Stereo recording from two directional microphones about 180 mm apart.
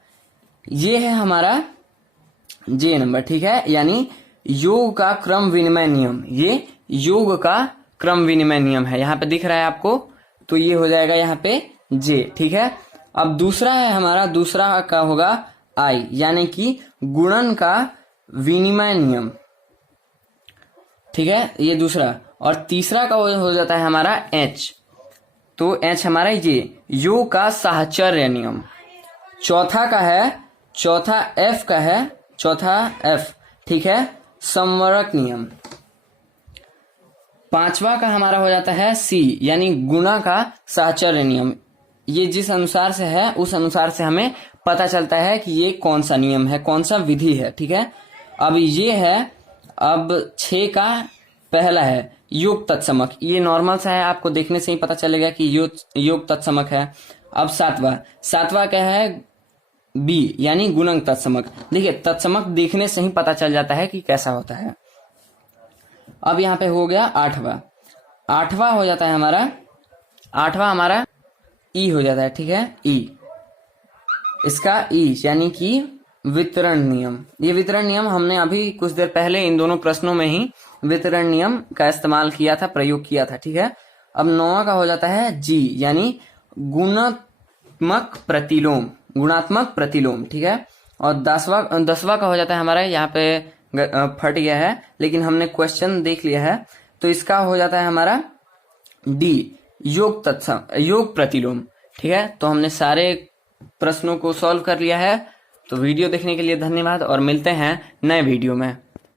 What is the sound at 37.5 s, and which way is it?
Speech, 40° right (ahead or behind).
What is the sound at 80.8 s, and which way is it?
Speech, 15° right (ahead or behind).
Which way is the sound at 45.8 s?
35° right (ahead or behind).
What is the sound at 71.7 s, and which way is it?
Speech, 30° right (ahead or behind).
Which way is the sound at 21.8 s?
30° right (ahead or behind).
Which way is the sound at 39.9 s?
20° right (ahead or behind).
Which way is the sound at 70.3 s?
5° right (ahead or behind).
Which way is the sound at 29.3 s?
25° right (ahead or behind).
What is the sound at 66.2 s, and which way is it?
Speech, 30° right (ahead or behind).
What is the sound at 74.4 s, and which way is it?
Speech, 20° right (ahead or behind).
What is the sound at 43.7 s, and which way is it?
Speech, 15° right (ahead or behind).